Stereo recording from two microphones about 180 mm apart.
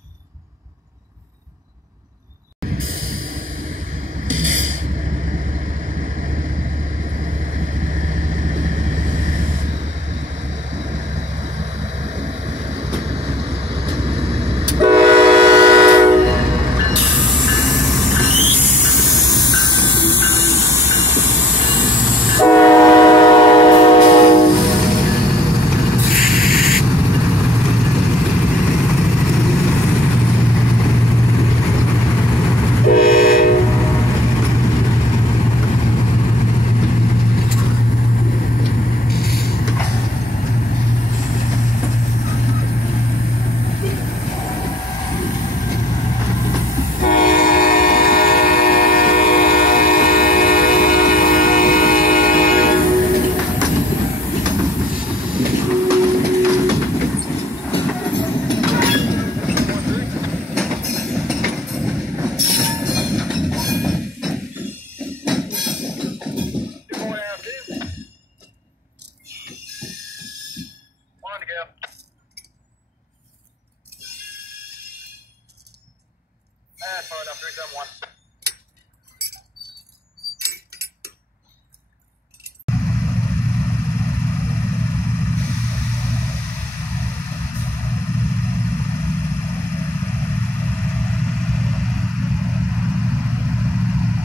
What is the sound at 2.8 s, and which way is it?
Snort, 90° right.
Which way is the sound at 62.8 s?
5° right (ahead or behind).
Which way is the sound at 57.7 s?
25° left (ahead or behind).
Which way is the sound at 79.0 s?
65° right (ahead or behind).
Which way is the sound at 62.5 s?
15° right (ahead or behind).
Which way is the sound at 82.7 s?
15° left (ahead or behind).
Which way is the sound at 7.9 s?
45° right (ahead or behind).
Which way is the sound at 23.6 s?
30° left (ahead or behind).